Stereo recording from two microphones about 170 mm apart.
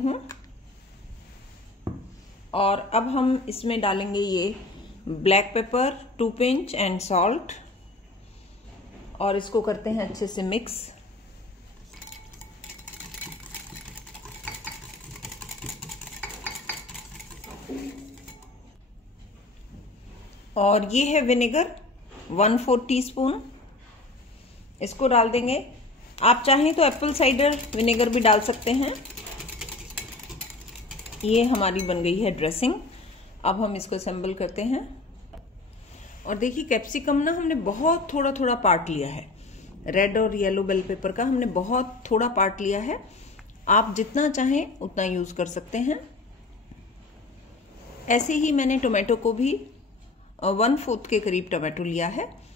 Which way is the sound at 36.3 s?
50° left (ahead or behind).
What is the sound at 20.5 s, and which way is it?
Speech, 40° left (ahead or behind).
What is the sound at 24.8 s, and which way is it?
Speech, 40° left (ahead or behind).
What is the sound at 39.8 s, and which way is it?
A man's voice, 50° left (ahead or behind).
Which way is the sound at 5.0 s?
35° left (ahead or behind).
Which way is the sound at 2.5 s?
35° left (ahead or behind).